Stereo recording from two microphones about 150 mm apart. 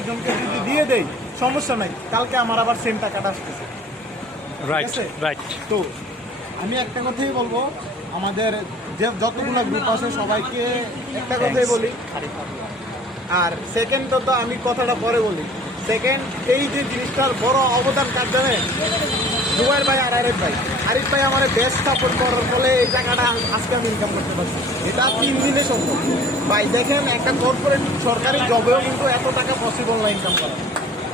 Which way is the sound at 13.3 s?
20° right (ahead or behind).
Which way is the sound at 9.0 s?
25° right (ahead or behind).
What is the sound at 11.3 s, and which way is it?
Speech, 20° right (ahead or behind).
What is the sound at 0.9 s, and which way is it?
Speech, 20° right (ahead or behind).